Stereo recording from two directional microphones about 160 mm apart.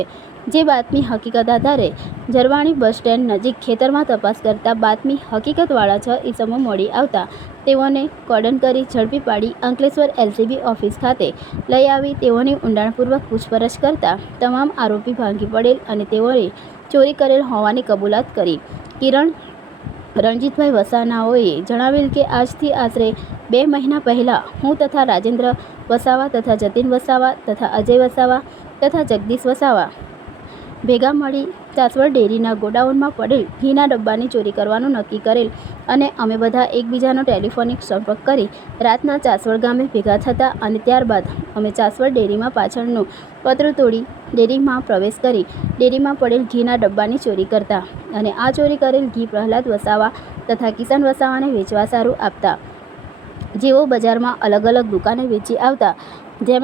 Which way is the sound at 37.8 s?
15° right (ahead or behind).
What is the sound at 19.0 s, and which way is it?
A woman's voice, 20° right (ahead or behind).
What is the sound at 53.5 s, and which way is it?
A woman's voice, 15° right (ahead or behind).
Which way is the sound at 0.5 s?
20° right (ahead or behind).